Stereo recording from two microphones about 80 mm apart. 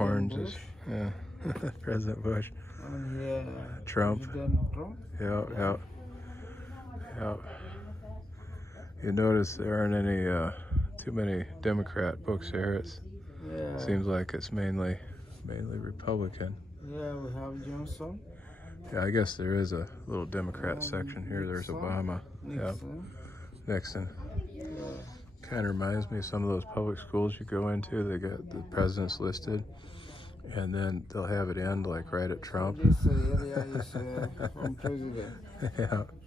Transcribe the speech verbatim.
Oranges, yeah. President Bush. And, uh, Trump. President Trump. Yeah, yeah, yeah. You notice there aren't any uh, too many Democrat books here. It yeah. seems like it's mainly mainly Republican. Yeah, we have Johnson. Yeah, I guess there is a little Democrat um, section here. There's Nixon. Obama. Nixon. Yeah. Nixon. Yeah. Kind of reminds me of some of those public schools you go into. They got the presidents listed, and then they'll have it end like right at Trump. Yes, yeah, yeah, from president. Yeah.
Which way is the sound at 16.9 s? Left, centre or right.
Left.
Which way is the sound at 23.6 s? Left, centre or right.
Left.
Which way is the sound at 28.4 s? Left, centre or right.
Left.